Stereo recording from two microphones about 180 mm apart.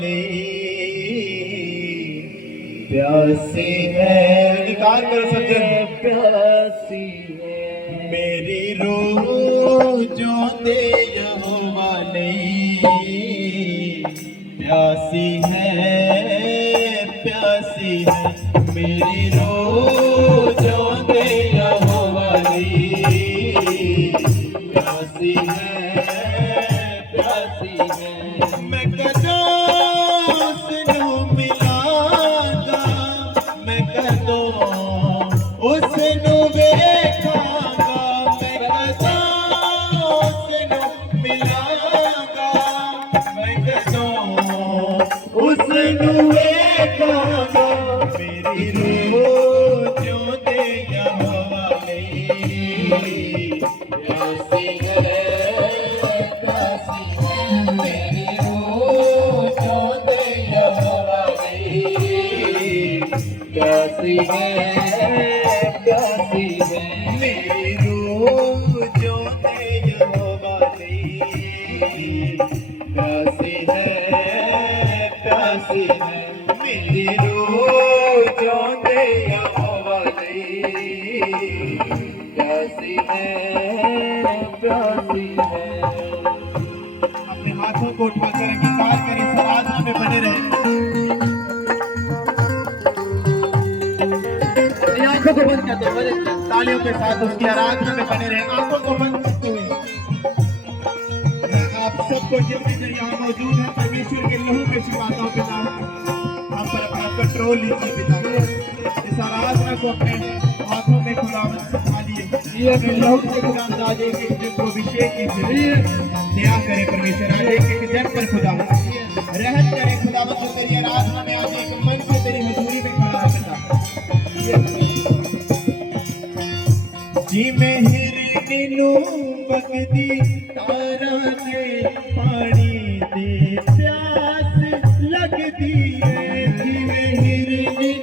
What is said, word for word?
प्यासी है निकाल कर सज्जन प्यासी है मेरी रूह जो दे यहोवा नहीं प्यासी है प्यासी है मेरी रूह जो दे यहोवा नहीं प्यासी है प्यासी है मैं कदों से मिलांगा मैं कदों उसनु वेखांगा मैं कदों से मिलांगा मैं कदों उसनु वेखांगा मेरी रूह जो दे यहोवा नहीं प्यासी है प्यासी है मेरी रूह जो दे यहोवा नहीं प्यासी है प्यासी है मेरी रूह जो दे यहोवा नहीं प्यासी है प्यासी है मेरी रूह जो दे यहोवा नहीं प्यासी है प्यासी है। अपने हाथों को उठाकर अंगीकार करें साधना में बने रहे आंखों को बंद करते हुए तालियों के साथ उसकी आराधना में बने रहे आंखों को बंद करते हुए आप सबको जितने यहाँ मौजूद है परमेश्वर के लहू के शिफाताओं पिता हम पर अपना कंट्रोल लीजिए पिता इस आराधना को अपने हाथों में खुदावंद से थालिए ये लहू के खुदावंद आज एक एक जन को अभिषेक कीजिए दया करे परमेश्वर आज एक एक जन पर खुदावंद रहम करे खुदावंद जो तेरी आराधना में आज एक मन से तेरी हजूरी में खड़ा है पिता जी मैं हिरनी नू बगदी तारा से पानी दे प्यास लगदी है जी मैं हिरनी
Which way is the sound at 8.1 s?
50° right (ahead or behind).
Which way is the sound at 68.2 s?
60° left (ahead or behind).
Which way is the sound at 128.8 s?
40° right (ahead or behind).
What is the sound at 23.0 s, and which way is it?
Music, 45° left (ahead or behind).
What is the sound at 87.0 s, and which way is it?
Music, 40° left (ahead or behind).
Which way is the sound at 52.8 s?
40° left (ahead or behind).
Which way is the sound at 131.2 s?
65° right (ahead or behind).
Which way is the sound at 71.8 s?
40° left (ahead or behind).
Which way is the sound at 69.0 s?
50° left (ahead or behind).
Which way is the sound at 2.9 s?
50° right (ahead or behind).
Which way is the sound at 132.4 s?
50° right (ahead or behind).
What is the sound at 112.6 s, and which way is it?
Music, 15° left (ahead or behind).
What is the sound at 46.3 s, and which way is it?
Music, 45° left (ahead or behind).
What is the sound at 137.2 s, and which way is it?
Music, 40° right (ahead or behind).